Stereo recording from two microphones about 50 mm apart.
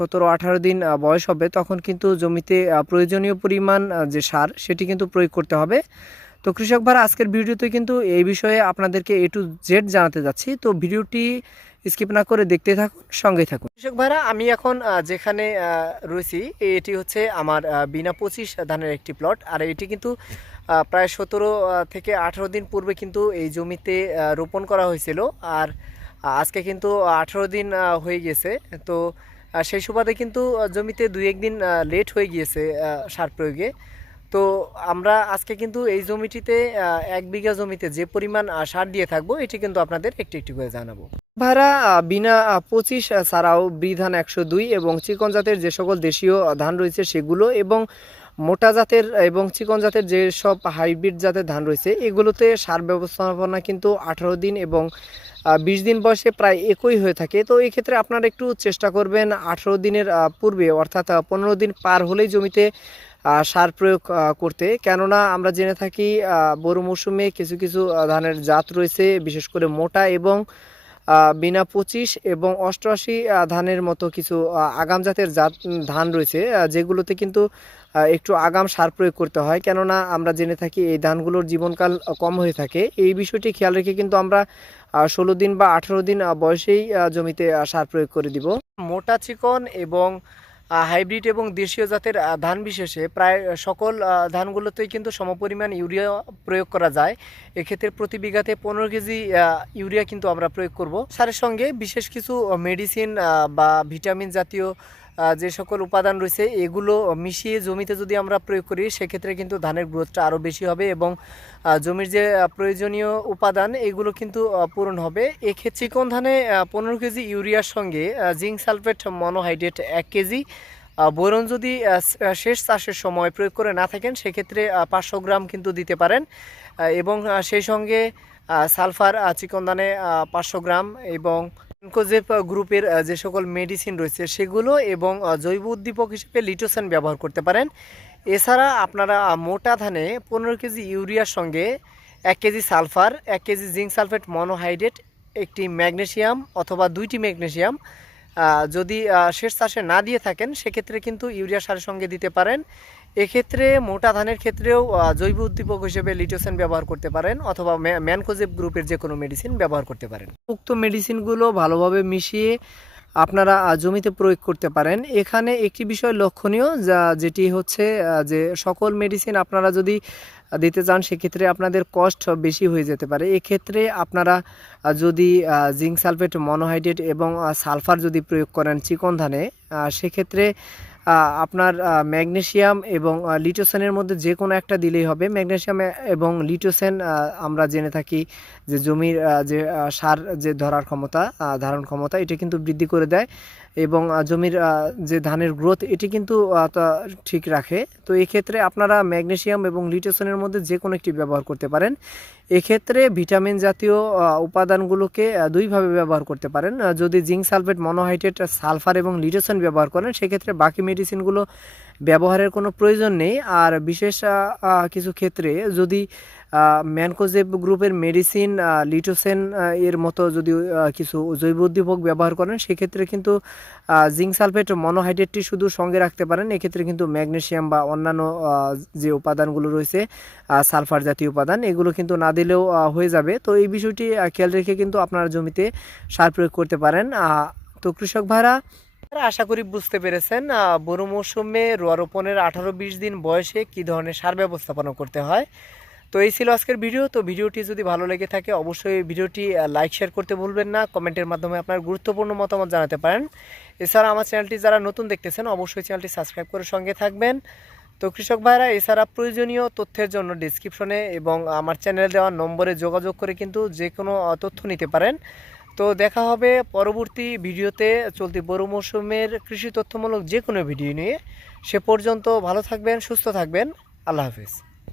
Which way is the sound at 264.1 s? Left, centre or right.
Centre.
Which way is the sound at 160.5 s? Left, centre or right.
Right.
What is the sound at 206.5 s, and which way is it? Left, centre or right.
Speech, right.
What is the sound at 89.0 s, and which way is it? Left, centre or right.
Speech, centre.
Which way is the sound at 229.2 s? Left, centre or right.
Right.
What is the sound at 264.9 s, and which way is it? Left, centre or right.
Speech, centre.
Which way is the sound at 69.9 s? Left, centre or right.
Right.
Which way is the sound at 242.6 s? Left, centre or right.
Right.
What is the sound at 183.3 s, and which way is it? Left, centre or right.
Speech, right.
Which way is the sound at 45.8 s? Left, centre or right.
Right.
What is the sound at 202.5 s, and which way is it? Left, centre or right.
Speech, right.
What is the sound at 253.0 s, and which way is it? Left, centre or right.
Speech, centre.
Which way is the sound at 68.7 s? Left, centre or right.
Right.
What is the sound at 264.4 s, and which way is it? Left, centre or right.
Speech, right.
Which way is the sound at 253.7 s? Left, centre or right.
Right.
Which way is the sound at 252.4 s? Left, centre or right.
Right.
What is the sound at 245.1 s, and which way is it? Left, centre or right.
Speech, right.